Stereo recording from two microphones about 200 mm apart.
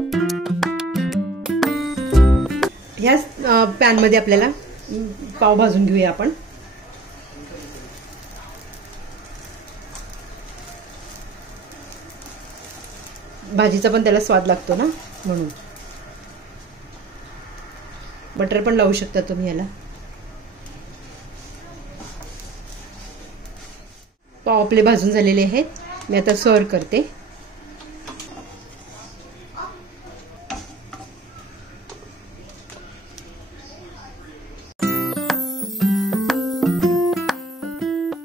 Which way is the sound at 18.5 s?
55° right (ahead or behind).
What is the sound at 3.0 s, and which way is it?
A woman's voice, 55° right (ahead or behind).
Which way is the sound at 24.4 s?
55° right (ahead or behind).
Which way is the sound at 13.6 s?
55° right (ahead or behind).